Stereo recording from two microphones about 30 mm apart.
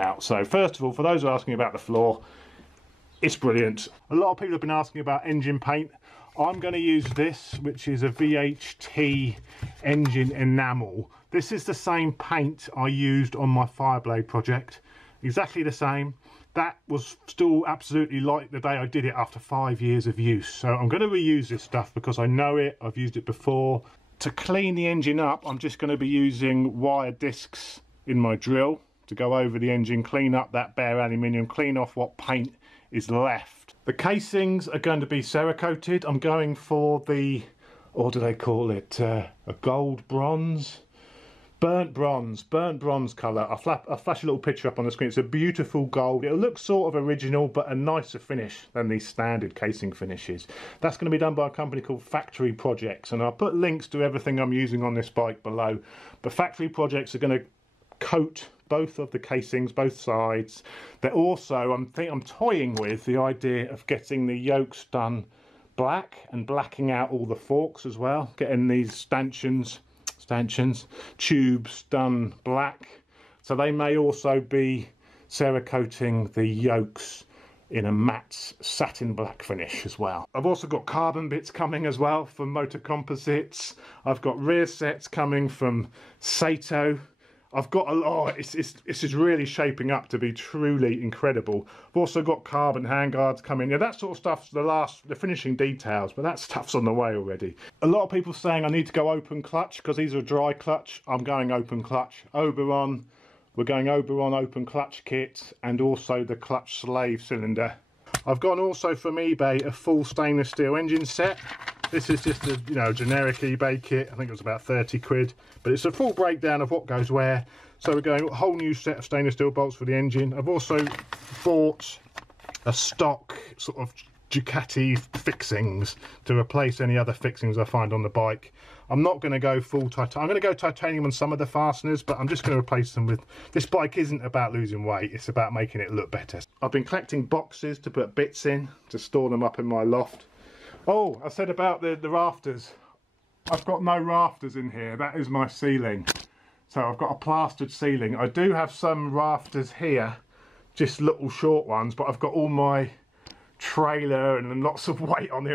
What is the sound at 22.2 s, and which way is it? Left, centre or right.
Speech, centre.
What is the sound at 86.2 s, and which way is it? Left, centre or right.
Speech, centre.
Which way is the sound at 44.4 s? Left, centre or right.
Centre.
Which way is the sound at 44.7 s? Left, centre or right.
Centre.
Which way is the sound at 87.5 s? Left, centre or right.
Centre.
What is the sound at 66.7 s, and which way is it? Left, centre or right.
Speech, centre.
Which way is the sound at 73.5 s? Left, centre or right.
Centre.